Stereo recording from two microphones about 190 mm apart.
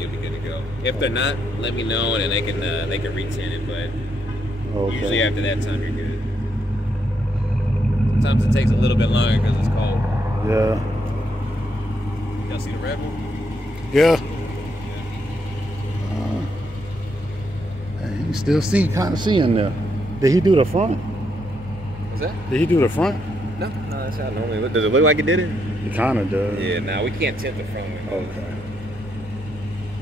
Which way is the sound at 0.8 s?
65° left (ahead or behind).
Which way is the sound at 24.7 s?
90° right.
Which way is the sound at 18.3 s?
Centre (ahead or behind).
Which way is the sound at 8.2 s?
70° left (ahead or behind).